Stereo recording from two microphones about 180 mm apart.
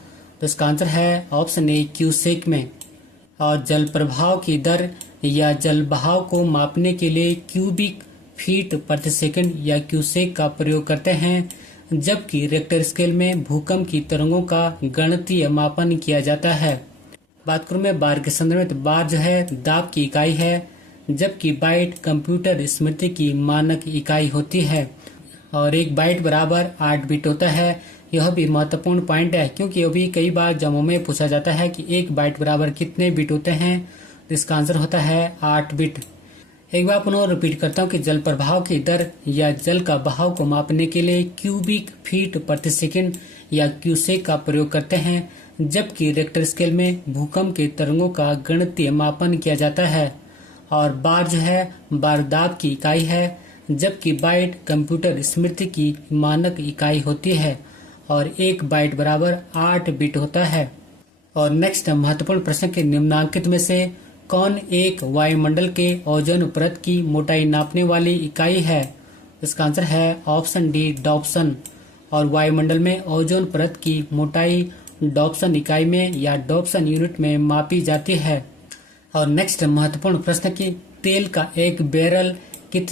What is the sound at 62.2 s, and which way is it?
Speech, 50° left (ahead or behind).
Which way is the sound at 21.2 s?
50° left (ahead or behind).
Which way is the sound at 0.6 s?
45° left (ahead or behind).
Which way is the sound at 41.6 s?
45° left (ahead or behind).